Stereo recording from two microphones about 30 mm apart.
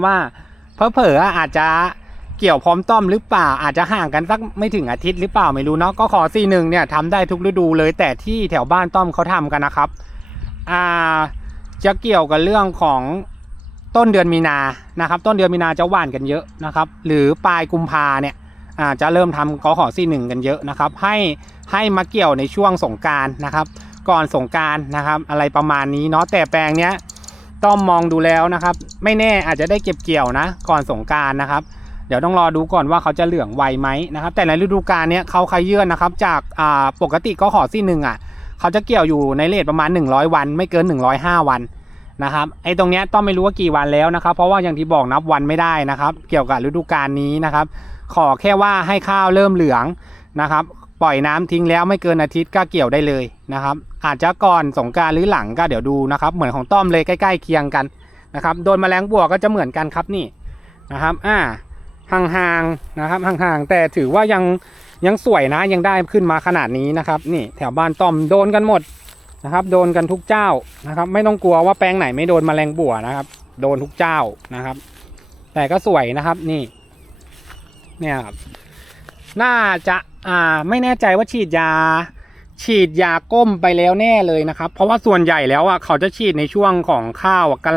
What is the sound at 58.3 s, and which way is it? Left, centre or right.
A man's voice, centre.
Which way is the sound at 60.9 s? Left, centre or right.
Right.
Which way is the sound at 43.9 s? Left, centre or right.
Right.